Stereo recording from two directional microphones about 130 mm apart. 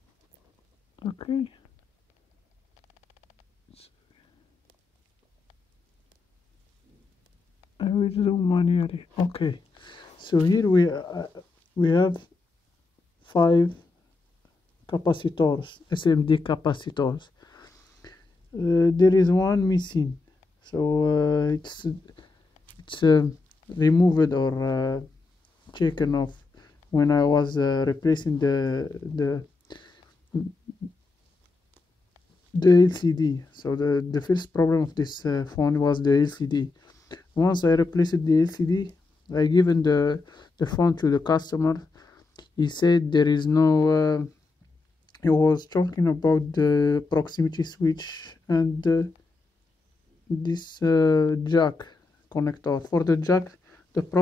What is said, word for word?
Okay. I will do manually. Okay. So here we uh, we have five capacitors, S M D capacitors. Uh, there is one missing, so uh, it's it's uh, removed or uh, taken off when I was uh, replacing the the the L C D. So the the first problem of this uh, phone was the L C D. Once I replaced the L C D, I given the the phone to the customer. He said there is no uh, he was talking about the proximity switch and uh, this uh, jack connector. For the jack, the problem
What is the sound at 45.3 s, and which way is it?
Speech, 30° left (ahead or behind).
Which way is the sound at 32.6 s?
35° left (ahead or behind).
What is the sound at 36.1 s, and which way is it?
Speech, 35° left (ahead or behind).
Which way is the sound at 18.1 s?
30° left (ahead or behind).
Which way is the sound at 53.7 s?
15° left (ahead or behind).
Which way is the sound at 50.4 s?
35° left (ahead or behind).